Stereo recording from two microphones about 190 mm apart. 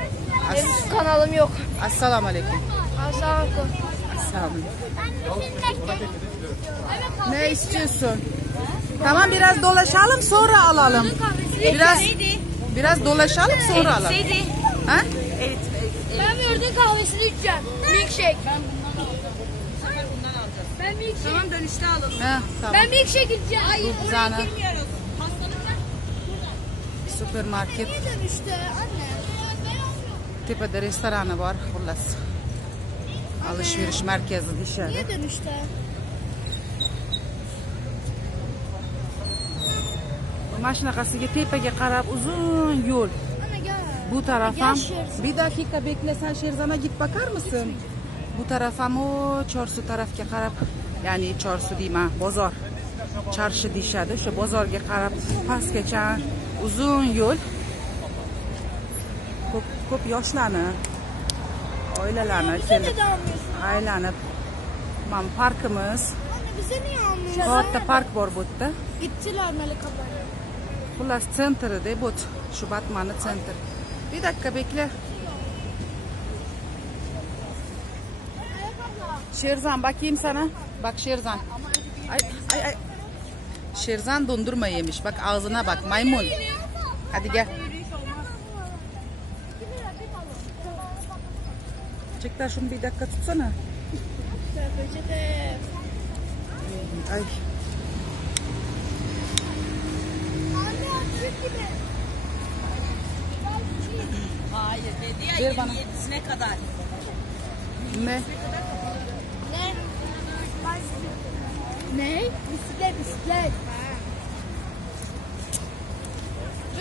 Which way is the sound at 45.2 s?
15° right (ahead or behind).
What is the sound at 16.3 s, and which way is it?
Vehicle, 30° right (ahead or behind).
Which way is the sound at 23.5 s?
50° left (ahead or behind).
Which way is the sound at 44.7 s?
35° right (ahead or behind).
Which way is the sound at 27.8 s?
40° left (ahead or behind).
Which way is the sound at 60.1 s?
15° right (ahead or behind).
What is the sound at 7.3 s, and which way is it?
Speech, 5° right (ahead or behind).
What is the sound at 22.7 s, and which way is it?
A woman's voice, 45° left (ahead or behind).